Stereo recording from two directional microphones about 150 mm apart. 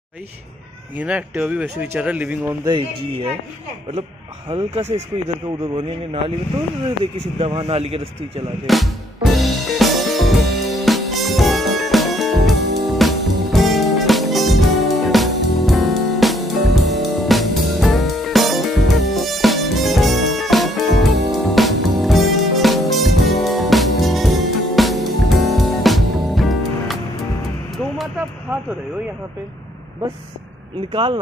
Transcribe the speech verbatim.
भाई ये ना एक्टिवा भी वैसे बेचारा लिविंग ऑन द एज ही है, मतलब हल्का से इसको इधर का उधर होनी है, नाली में तो देखिए सीधा वहाँ नाली के रास्ते चला गया। दो माता आप खा तो रहे हो यहाँ पे, बस निकालना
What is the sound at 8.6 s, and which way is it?
Music, centre (ahead or behind).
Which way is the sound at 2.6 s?
35° right (ahead or behind).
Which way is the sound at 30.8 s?
35° right (ahead or behind).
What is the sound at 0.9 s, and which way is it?
Speech, 10° right (ahead or behind).